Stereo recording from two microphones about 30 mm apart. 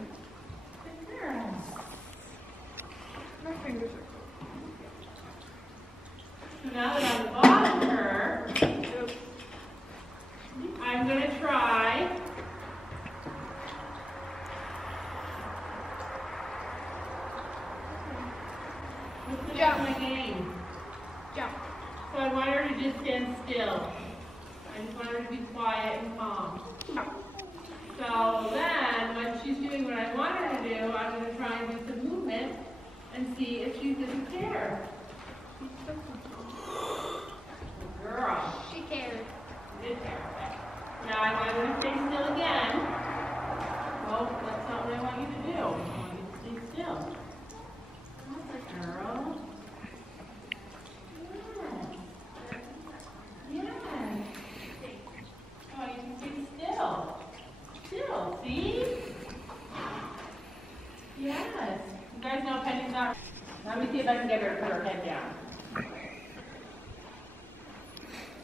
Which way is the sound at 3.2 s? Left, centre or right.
Centre.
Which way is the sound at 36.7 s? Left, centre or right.
Centre.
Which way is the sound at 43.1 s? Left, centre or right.
Centre.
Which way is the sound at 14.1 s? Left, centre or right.
Centre.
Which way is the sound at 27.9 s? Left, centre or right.
Centre.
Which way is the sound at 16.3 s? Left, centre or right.
Centre.